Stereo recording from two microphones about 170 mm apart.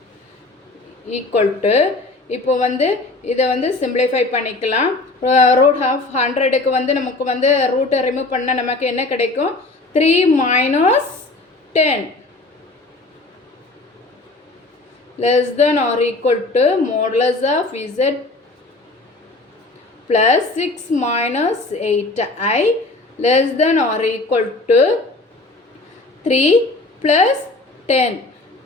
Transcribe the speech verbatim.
Equal to இப்போ வந்து இதை வந்து சிம்பிளிஃபை பண்ணிக்கலாம். ரூட் ஆஃப் ஹண்ட்ரடுக்கு வந்து நமக்கு வந்து ரூட்டை ரிமூவ் பண்ணால் நமக்கு என்ன கிடைக்கும்? Three minus ten less than R equal to modulus of Z plus six minus eight i less than or equal to three plus ten.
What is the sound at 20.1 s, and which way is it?
A woman's voice, 40° left (ahead or behind).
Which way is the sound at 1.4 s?
40° left (ahead or behind).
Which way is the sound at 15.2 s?
40° left (ahead or behind).